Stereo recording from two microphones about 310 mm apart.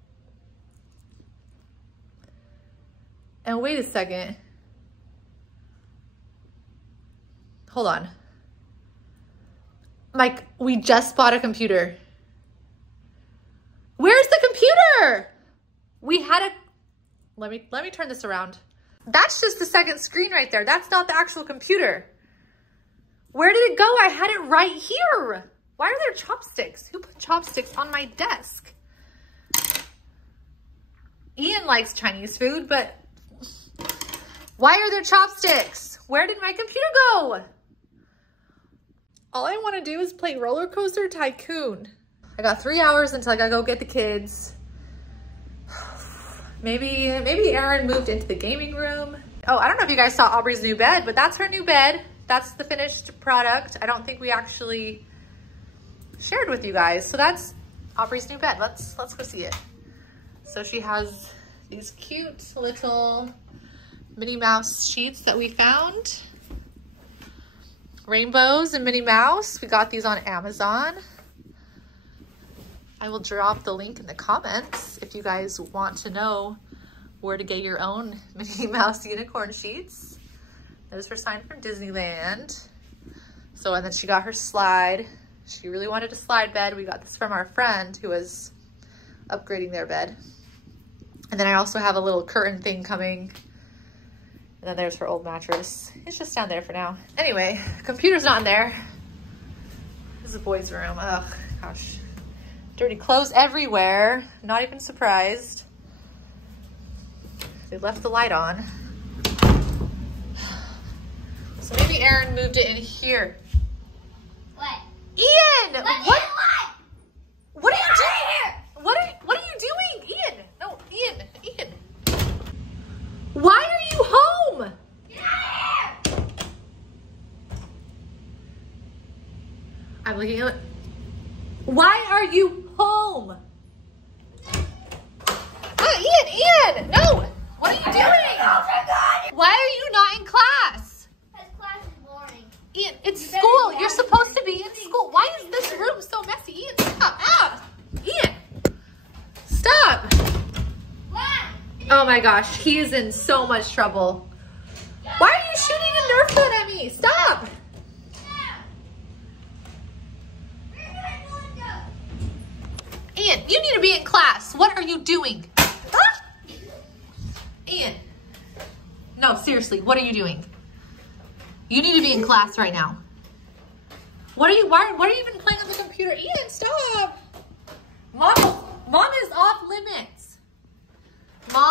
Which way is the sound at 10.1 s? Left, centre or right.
Centre.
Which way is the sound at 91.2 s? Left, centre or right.
Centre.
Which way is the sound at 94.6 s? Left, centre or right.
Centre.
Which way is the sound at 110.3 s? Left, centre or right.
Centre.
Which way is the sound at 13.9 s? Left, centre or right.
Centre.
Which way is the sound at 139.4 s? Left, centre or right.
Centre.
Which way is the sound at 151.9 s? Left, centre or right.
Centre.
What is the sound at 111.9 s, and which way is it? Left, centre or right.
A woman's voice, centre.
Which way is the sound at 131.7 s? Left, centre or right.
Centre.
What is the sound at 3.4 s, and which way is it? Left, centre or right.
A woman's voice, centre.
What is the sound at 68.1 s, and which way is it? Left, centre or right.
A woman's voice, centre.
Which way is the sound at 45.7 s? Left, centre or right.
Centre.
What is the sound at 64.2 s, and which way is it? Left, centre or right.
A woman's voice, centre.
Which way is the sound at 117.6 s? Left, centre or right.
Centre.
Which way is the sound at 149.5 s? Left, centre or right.
Centre.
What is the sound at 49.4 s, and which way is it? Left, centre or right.
A woman's voice, centre.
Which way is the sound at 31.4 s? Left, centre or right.
Centre.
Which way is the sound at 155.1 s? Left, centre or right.
Centre.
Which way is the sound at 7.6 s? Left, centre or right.
Centre.